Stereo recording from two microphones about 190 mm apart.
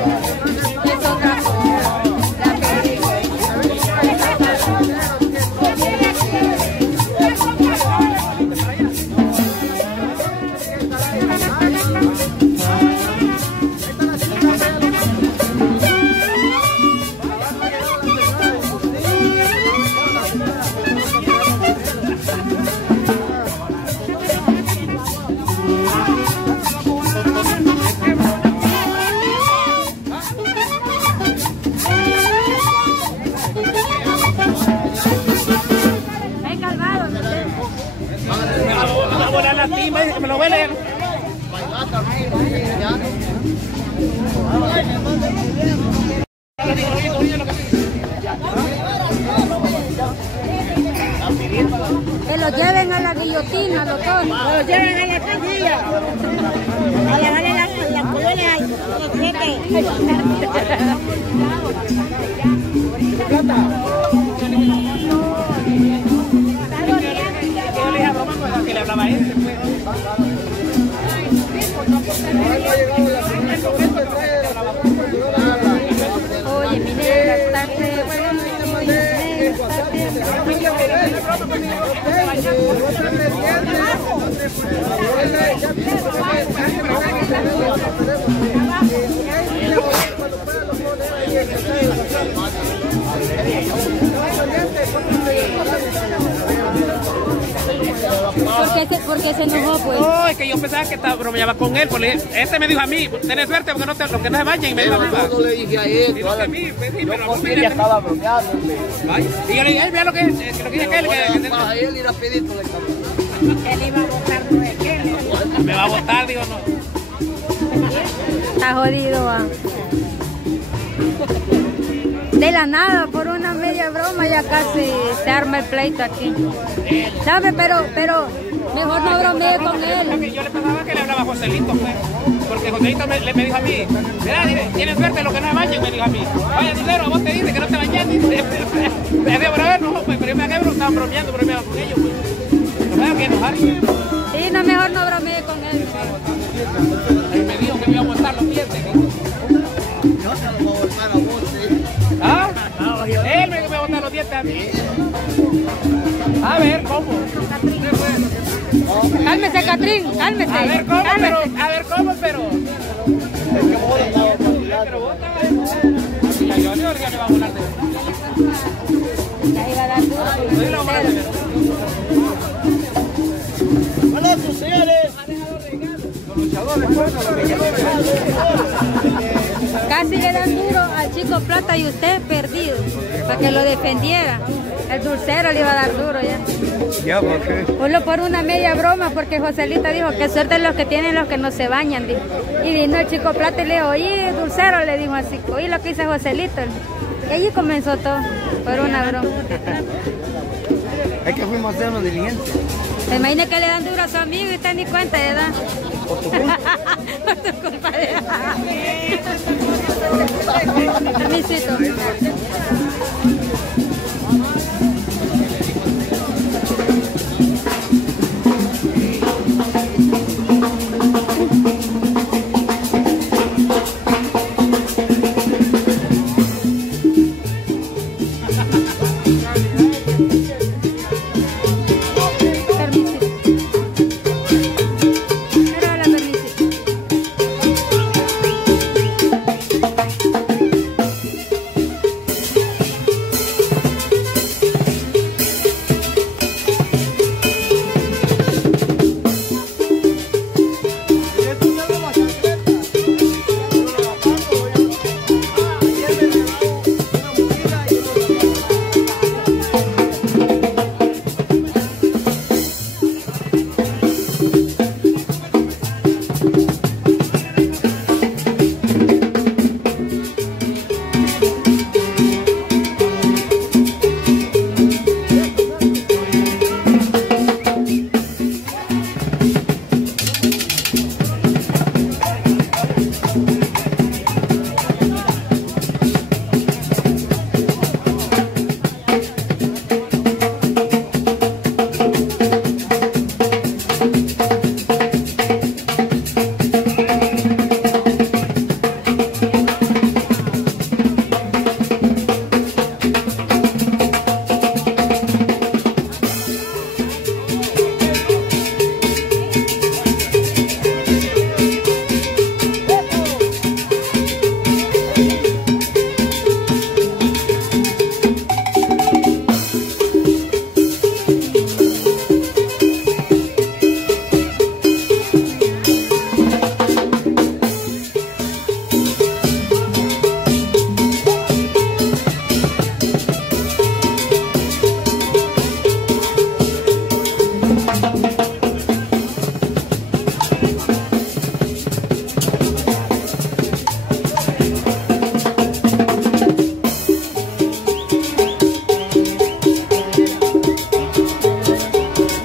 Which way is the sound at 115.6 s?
Centre (ahead or behind).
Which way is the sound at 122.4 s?
10° right (ahead or behind).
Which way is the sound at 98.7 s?
25° right (ahead or behind).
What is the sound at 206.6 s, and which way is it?
Speech, 50° left (ahead or behind).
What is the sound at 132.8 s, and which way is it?
Speech, centre (ahead or behind).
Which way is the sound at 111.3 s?
65° left (ahead or behind).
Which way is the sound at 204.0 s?
40° left (ahead or behind).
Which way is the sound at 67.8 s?
Centre (ahead or behind).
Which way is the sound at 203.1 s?
20° left (ahead or behind).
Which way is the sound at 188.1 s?
5° right (ahead or behind).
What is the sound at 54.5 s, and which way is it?
Speech, 50° right (ahead or behind).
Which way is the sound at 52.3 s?
15° right (ahead or behind).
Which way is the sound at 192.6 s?
10° right (ahead or behind).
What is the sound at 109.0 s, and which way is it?
Speech, 65° right (ahead or behind).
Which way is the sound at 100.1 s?
5° left (ahead or behind).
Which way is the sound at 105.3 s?
60° left (ahead or behind).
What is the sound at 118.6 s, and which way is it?
Speech, 10° right (ahead or behind).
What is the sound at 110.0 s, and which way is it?
Speech, 10° right (ahead or behind).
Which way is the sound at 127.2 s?
15° right (ahead or behind).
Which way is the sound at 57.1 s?
45° right (ahead or behind).